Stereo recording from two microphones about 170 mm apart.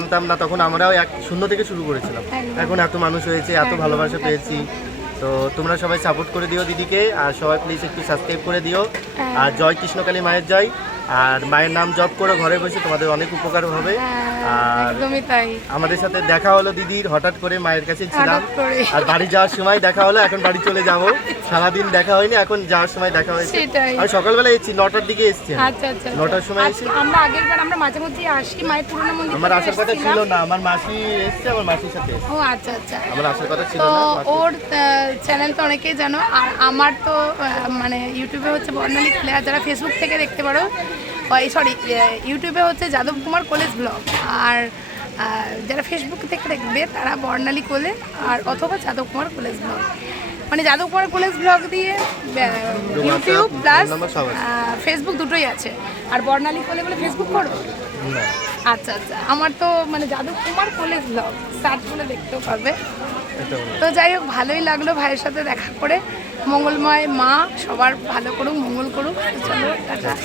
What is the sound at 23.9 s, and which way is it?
Speech, 10° left (ahead or behind).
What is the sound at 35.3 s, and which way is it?
A woman's voice, 15° right (ahead or behind).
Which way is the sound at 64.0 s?
15° right (ahead or behind).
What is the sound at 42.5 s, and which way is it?
Speech, 15° right (ahead or behind).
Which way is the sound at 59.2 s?
20° right (ahead or behind).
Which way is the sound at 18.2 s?
15° right (ahead or behind).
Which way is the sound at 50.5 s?
10° right (ahead or behind).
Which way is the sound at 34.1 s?
15° right (ahead or behind).